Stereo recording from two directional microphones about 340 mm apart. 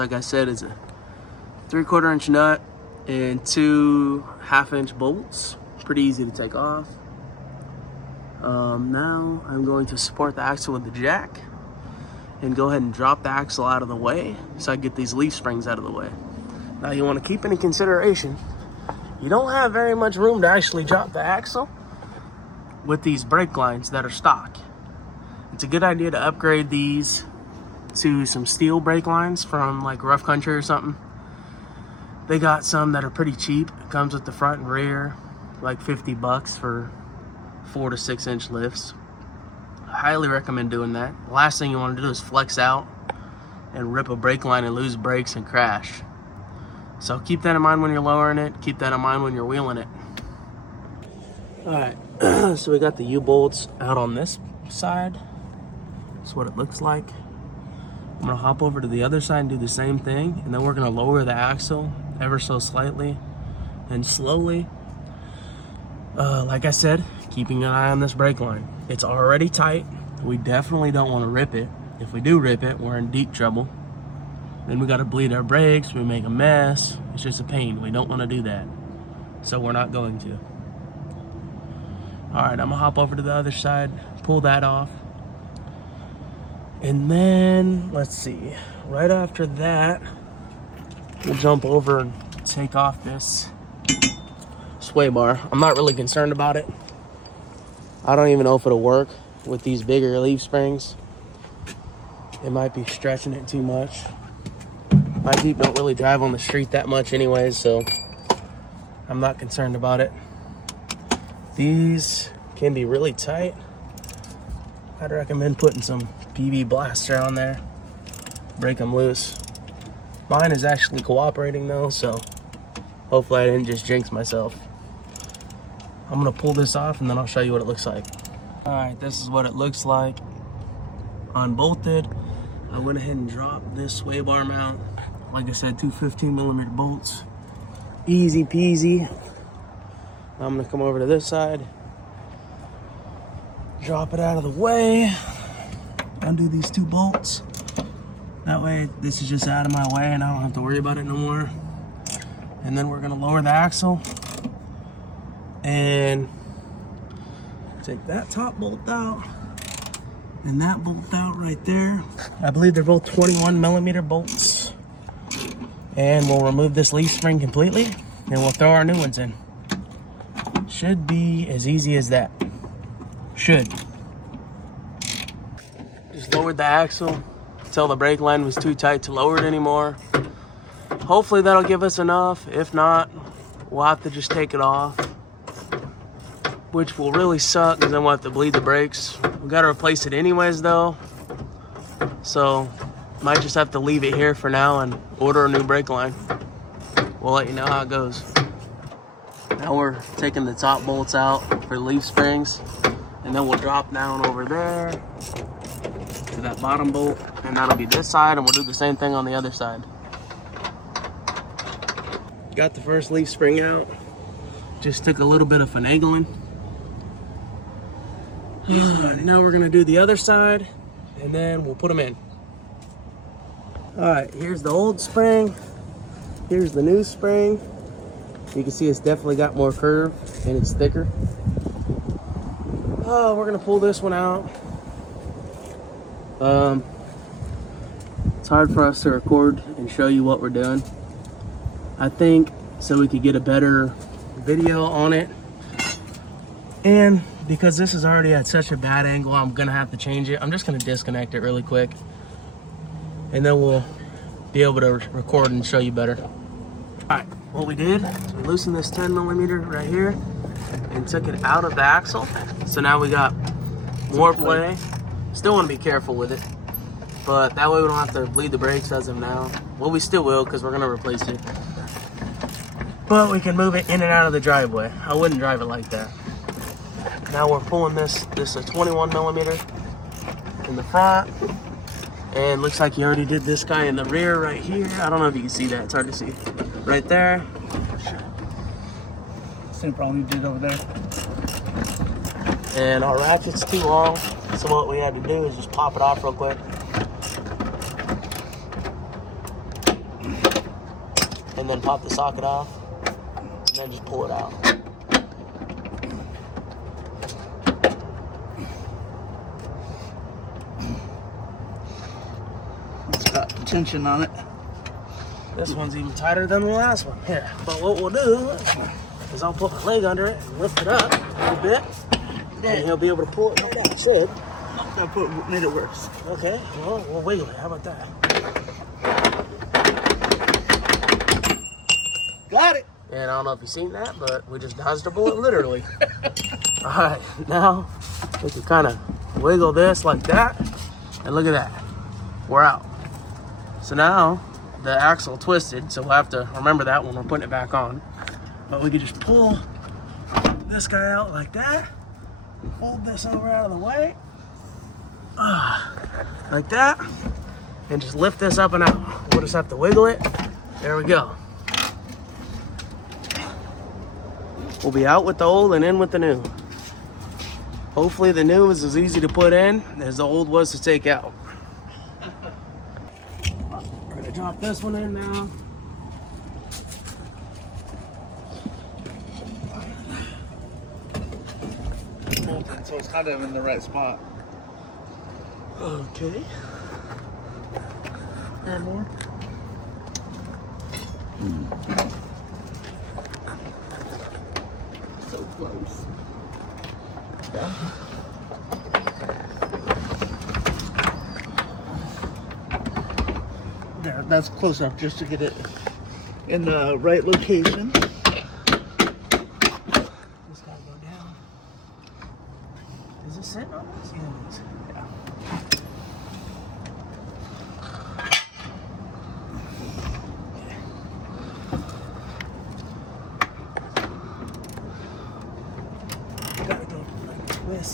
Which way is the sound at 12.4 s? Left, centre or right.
Centre.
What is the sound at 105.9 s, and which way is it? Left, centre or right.
Speech, centre.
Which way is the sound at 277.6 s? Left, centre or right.
Centre.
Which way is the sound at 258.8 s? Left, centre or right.
Centre.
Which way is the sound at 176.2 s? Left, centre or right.
Centre.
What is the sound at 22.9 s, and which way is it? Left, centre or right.
Speech, centre.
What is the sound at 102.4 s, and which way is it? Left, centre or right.
Speech, centre.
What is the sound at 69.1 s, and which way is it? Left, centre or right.
Speech, right.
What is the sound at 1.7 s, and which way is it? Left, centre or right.
Speech, centre.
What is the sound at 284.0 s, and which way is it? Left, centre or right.
Speech, centre.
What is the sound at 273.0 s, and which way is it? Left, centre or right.
Speech, centre.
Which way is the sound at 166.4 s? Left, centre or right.
Centre.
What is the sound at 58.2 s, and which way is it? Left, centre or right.
Speech, right.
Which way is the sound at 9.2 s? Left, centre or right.
Left.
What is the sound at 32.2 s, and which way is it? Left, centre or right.
Speech, centre.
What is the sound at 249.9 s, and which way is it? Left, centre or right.
Speech, centre.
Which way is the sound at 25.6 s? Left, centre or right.
Centre.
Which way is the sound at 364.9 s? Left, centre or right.
Centre.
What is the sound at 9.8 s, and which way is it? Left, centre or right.
Speech, centre.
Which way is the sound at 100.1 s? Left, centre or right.
Centre.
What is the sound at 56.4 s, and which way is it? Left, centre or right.
Speech, right.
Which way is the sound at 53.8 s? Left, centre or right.
Centre.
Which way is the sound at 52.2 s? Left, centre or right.
Right.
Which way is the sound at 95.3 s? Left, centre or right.
Centre.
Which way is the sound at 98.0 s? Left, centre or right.
Centre.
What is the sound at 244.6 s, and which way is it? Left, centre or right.
Speech, centre.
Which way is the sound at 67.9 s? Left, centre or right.
Centre.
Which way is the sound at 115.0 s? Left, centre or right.
Centre.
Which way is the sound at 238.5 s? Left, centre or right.
Centre.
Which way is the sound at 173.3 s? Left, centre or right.
Centre.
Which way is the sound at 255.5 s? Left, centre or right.
Centre.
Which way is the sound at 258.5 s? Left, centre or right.
Centre.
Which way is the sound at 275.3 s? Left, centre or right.
Centre.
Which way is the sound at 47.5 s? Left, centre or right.
Centre.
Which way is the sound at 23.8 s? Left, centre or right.
Centre.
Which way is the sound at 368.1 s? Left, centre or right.
Centre.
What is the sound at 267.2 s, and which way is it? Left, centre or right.
Speech, centre.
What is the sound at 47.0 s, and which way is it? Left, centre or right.
Speech, centre.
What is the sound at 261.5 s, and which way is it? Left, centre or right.
Speech, centre.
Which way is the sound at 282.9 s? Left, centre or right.
Centre.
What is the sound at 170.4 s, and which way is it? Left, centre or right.
Speech, centre.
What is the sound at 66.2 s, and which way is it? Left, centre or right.
Speech, centre.